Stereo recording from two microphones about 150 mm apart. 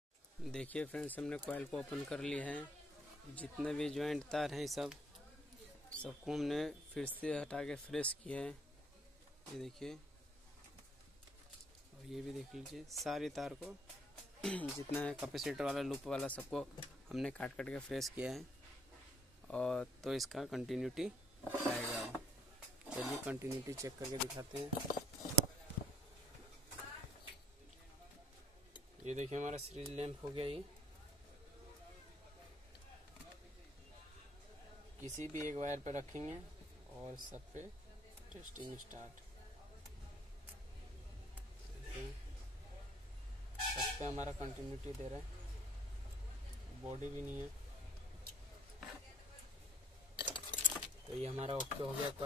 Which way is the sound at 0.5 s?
5° left (ahead or behind).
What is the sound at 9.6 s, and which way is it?
Speech, centre (ahead or behind).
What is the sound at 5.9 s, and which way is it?
Speech, centre (ahead or behind).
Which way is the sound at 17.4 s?
5° left (ahead or behind).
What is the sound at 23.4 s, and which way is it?
Speech, 20° right (ahead or behind).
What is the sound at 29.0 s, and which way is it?
Speech, 50° right (ahead or behind).